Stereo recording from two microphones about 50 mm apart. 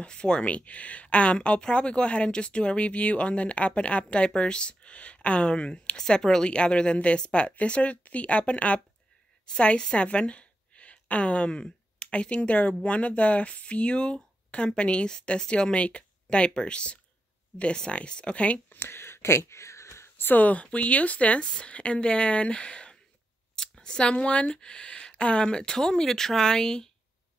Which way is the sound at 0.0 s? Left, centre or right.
Centre.